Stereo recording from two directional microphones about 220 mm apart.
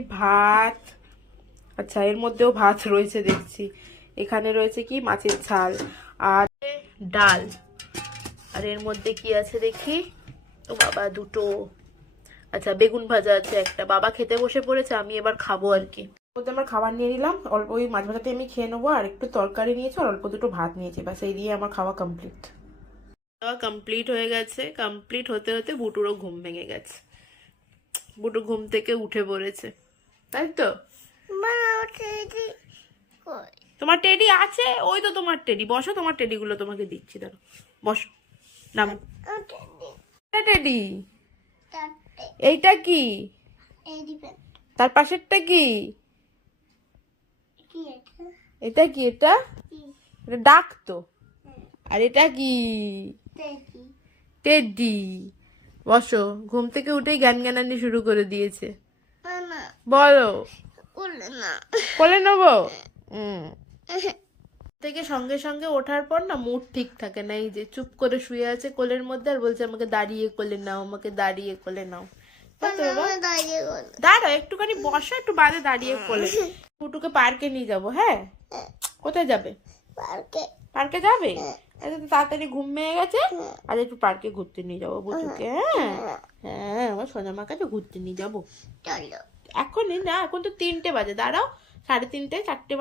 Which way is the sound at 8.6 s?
10° right (ahead or behind).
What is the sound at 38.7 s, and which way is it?
A child's voice, 15° right (ahead or behind).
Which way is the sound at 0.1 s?
10° right (ahead or behind).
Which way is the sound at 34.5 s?
25° left (ahead or behind).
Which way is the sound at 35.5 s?
5° right (ahead or behind).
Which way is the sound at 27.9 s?
10° right (ahead or behind).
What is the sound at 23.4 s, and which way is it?
Speech, centre (ahead or behind).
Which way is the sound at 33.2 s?
15° right (ahead or behind).